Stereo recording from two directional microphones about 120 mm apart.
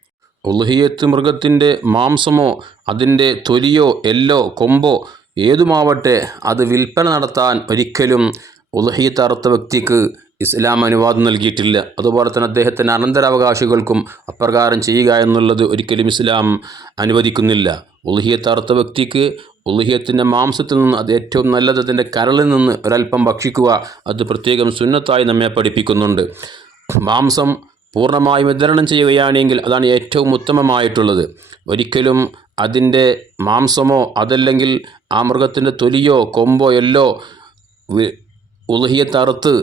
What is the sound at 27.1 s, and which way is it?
Speech, 35° right (ahead or behind).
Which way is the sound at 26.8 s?
20° right (ahead or behind).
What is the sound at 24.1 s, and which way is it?
Speech, 45° right (ahead or behind).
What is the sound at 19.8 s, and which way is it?
Speech, 40° right (ahead or behind).